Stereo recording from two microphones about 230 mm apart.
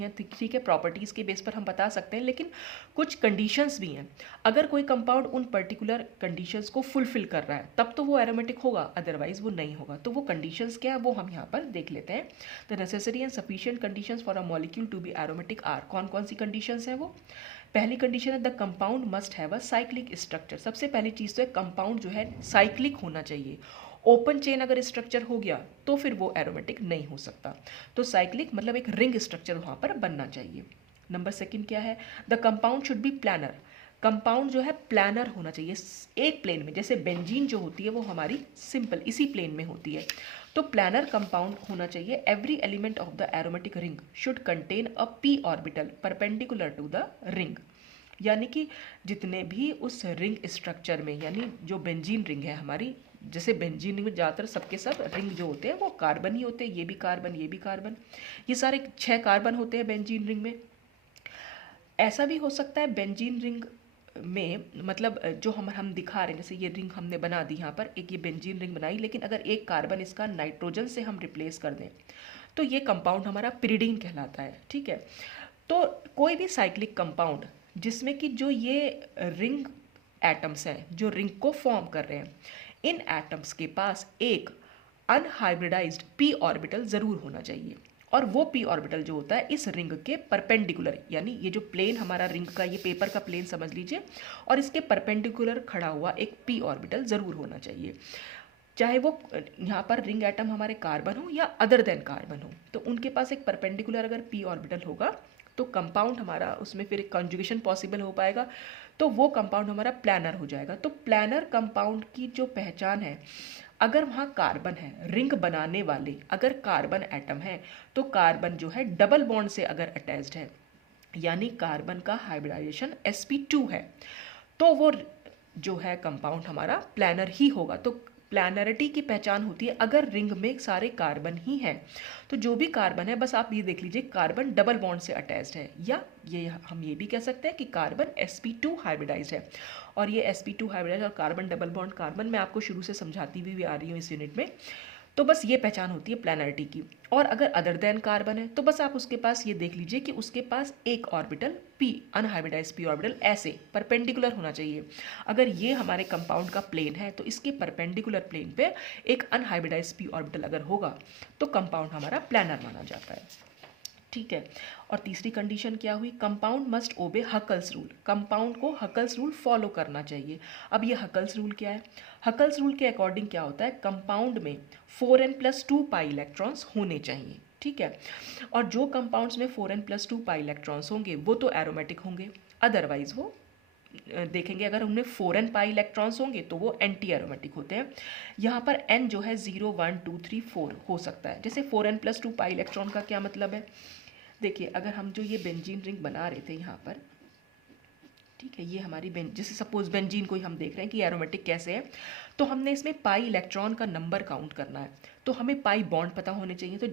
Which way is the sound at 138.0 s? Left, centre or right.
Right.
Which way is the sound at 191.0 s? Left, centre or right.
Right.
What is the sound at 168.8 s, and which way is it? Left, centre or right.
Speech, right.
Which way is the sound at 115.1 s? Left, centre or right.
Right.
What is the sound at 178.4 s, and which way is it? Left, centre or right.
Speech, right.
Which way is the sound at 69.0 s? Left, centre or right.
Right.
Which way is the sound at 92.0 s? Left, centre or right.
Right.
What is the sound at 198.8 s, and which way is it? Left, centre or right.
A woman's voice, right.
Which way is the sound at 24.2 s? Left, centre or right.
Right.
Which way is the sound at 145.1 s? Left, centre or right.
Right.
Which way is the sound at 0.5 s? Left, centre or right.
Right.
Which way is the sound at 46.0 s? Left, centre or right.
Right.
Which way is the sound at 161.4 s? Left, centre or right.
Right.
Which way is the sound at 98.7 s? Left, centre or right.
Right.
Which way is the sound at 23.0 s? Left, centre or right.
Right.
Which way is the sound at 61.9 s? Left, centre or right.
Right.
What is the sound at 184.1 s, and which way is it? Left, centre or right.
A woman's voice, right.